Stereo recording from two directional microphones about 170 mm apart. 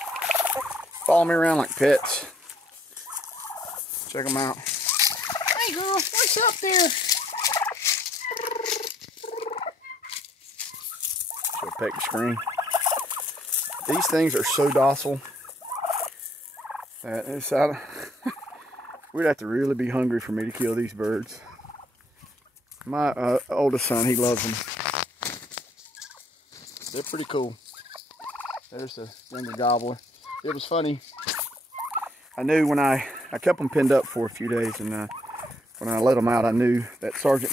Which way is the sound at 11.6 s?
Centre (ahead or behind).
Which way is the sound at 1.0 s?
5° left (ahead or behind).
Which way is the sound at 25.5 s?
10° right (ahead or behind).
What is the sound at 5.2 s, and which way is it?
Fowl, 25° left (ahead or behind).